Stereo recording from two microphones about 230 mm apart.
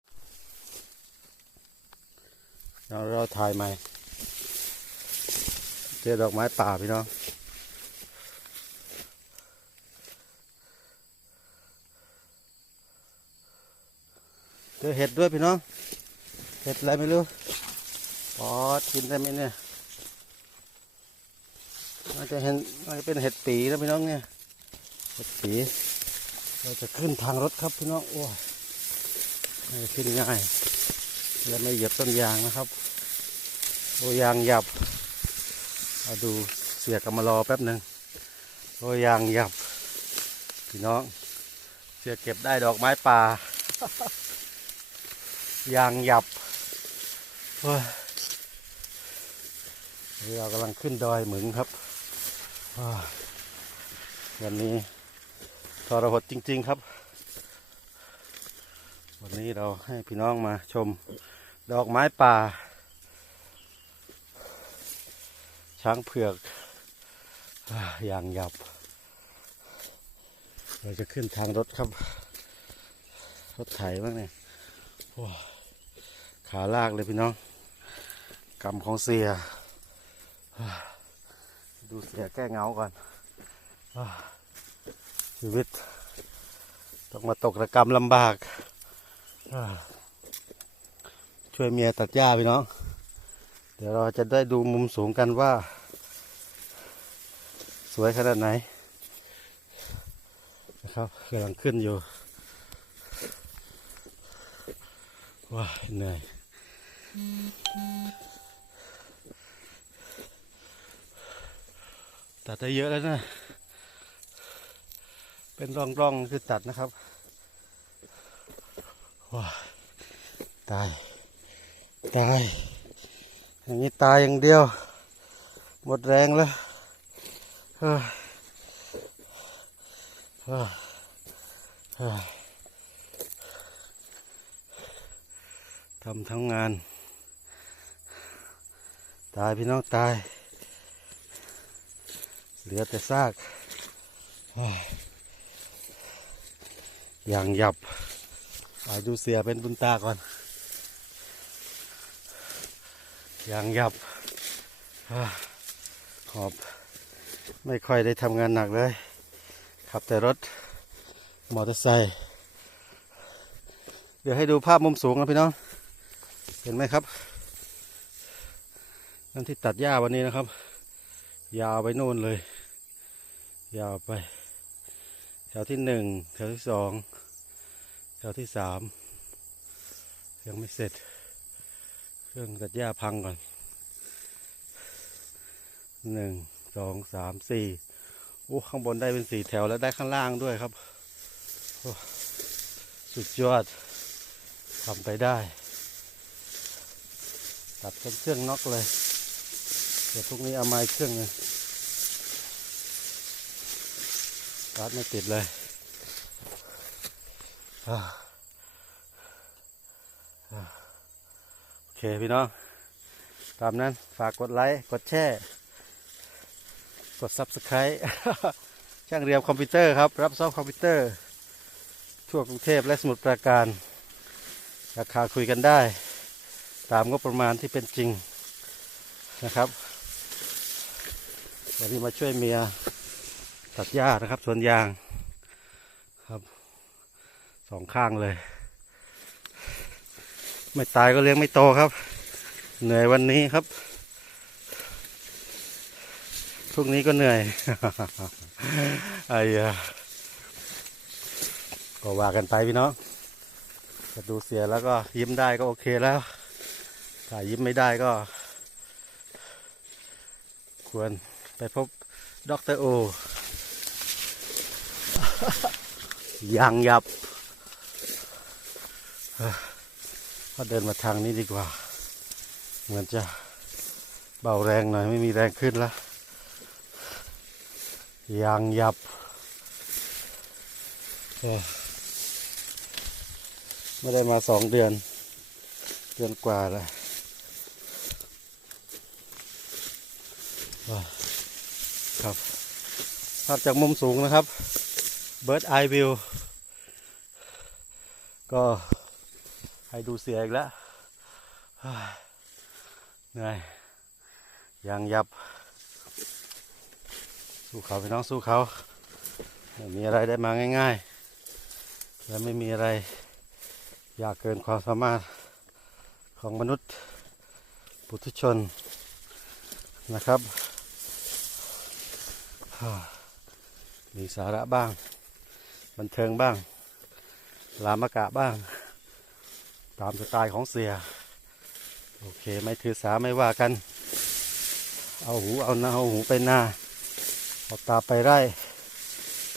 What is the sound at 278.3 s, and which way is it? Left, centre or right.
Speech, centre.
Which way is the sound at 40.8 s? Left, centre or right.
Centre.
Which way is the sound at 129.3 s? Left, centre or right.
Left.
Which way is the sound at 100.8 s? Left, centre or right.
Left.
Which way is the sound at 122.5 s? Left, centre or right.
Left.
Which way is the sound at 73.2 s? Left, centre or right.
Left.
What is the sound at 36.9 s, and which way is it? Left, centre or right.
Speech, centre.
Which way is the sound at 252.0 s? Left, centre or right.
Centre.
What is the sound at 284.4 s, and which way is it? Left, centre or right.
Speech, centre.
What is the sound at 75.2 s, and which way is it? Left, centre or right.
Speech, left.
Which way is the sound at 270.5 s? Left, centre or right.
Centre.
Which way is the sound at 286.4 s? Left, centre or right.
Centre.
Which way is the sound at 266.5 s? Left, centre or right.
Centre.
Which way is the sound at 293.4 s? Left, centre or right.
Centre.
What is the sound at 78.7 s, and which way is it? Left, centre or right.
Speech, centre.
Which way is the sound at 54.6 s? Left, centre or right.
Centre.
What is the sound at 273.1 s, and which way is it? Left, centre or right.
Speech, centre.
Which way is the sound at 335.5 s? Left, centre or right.
Centre.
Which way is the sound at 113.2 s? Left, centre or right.
Centre.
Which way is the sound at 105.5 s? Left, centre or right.
Left.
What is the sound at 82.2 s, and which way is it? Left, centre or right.
Speech, centre.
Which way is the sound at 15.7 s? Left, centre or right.
Right.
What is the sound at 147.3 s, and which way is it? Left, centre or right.
Speech, centre.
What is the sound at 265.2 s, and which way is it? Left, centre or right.
Dog, centre.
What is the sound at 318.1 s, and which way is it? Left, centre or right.
Speech, centre.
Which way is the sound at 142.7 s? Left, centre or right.
Centre.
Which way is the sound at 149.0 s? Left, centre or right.
Left.